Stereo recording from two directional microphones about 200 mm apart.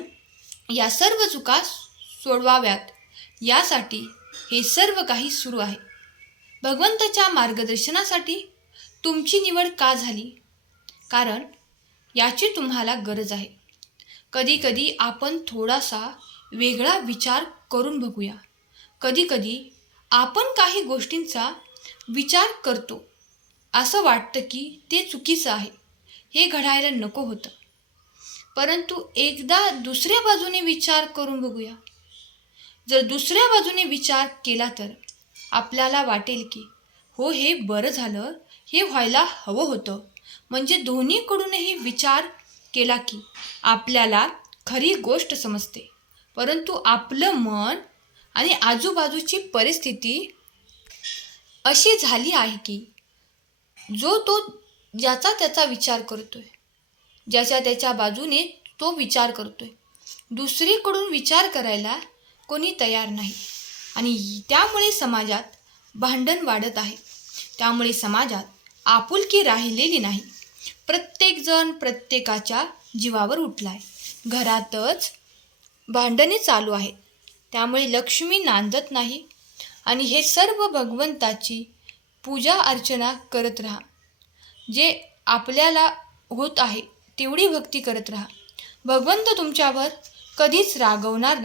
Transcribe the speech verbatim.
या सर्व चुका सोडवाव्यात यासाठी हे सर्व काही सुरू आहे. भगवंताच्या मार्गदर्शनासाठी तुमची निवड का झाली? कारण याची तुम्हाला गरज आहे. कधीकधी आपण थोडासा वेगळा विचार करून बघूया. कधीकधी आपण काही गोष्टींचा विचार करतो, असं वाटतं की ते चुकीचं आहे, हे घडायला नको होतं. परंतु एकदा दुसऱ्या बाजूने विचार करून बघूया. जर दुसऱ्या बाजूने विचार केला तर आपल्याला वाटेल की हो, हे बरं झालं, हे व्हायला हवं होतं. म्हणजे दोन्हीकडूनही विचार केला की आपल्याला खरी गोष्ट समजते. परंतु आपलं मन आणि आजूबाजूची परिस्थिती अशी झाली आहे की जो तो ज्याचा त्याचा विचार करतोय, ज्याच्या त्याच्या बाजूने तो विचार करतोय. दुसरीकडून विचार करायला कोणी तयार नाही आणि त्यामुळे समाजात भांडण वाढत आहे. त्यामुळे समाजात आपुलकी राहिलेली नाही. प्रत्येकजण प्रत्येकाच्या जीवावर उठला आहे. घरातच भांडणे चालू आहेत. त्यामुळे लक्ष्मी नांदत नाही. आणि हे सर्व भगवंताची पूजा अर्चना करत राहा. जे आपल्याला होत आहे तेवढी भक्ती करत राहा. भगवंत तुमच्यावर कधीच रागवणार नाही.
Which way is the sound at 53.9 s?
15° right (ahead or behind).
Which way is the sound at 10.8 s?
25° right (ahead or behind).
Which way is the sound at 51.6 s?
15° right (ahead or behind).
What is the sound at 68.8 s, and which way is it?
A woman's voice, 25° right (ahead or behind).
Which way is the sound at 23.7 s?
25° right (ahead or behind).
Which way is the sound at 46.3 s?
25° right (ahead or behind).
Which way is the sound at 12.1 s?
25° right (ahead or behind).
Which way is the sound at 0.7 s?
25° right (ahead or behind).